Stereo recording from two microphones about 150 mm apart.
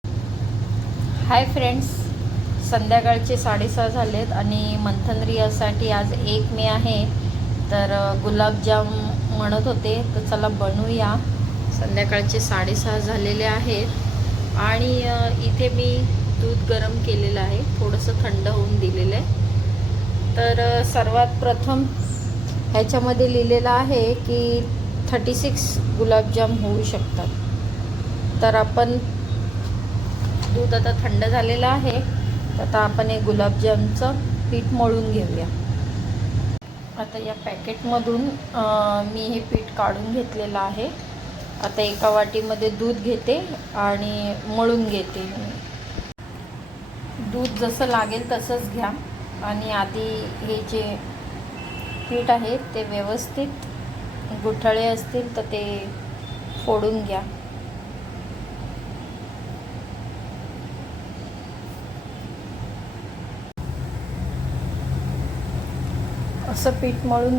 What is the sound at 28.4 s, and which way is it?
A woman's voice, 5° right (ahead or behind).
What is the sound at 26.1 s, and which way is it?
A woman's voice, 5° right (ahead or behind).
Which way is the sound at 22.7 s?
20° right (ahead or behind).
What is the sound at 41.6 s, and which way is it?
A woman's voice, 5° right (ahead or behind).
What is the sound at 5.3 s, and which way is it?
A woman's voice, 10° right (ahead or behind).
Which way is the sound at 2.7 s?
5° right (ahead or behind).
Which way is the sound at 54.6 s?
Centre (ahead or behind).